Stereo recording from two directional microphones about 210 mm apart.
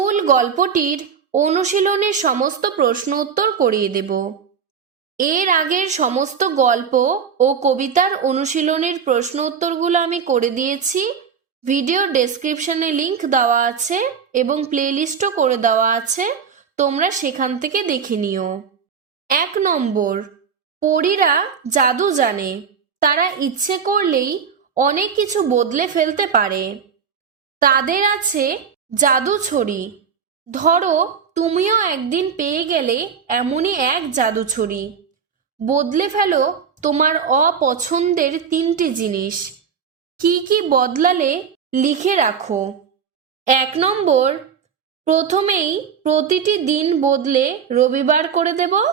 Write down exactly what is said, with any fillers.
মূল গল্পটির অনুশীলনের সমস্ত প্রশ্ন উত্তর করিয়ে দেব। এর আগের সমস্ত গল্প ও কবিতার অনুশীলনের প্রশ্ন উত্তরগুলো আমি করে দিয়েছি। ভিডিও ডেসক্রিপশনে লিংক দেওয়া আছে এবং প্লেলিস্টও করে দেওয়া আছে, তোমরা সেখান থেকে দেখে নিও। এক নম্বর, পরীরা জাদু জানে, তারা ইচ্ছে করলেই অনেক কিছু বদলে ফেলতে পারে। তাদের আছে জাদু ছড়ি। ধরো তুমিও একদিন পেয়ে গেলে এমনই এক জাদু ছড়ি। বদলে ফেলো তোমার অপছন্দের তিনটি জিনিস। কি কি বদলালে লিখে রাখো। এক নম্বর, প্রথমেই প্রতিটি দিন বদলে রবিবার করে দেব।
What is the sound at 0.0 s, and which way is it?
Speech, 35° right (ahead or behind).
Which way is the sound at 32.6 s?
40° right (ahead or behind).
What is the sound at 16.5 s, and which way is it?
A woman's voice, 35° right (ahead or behind).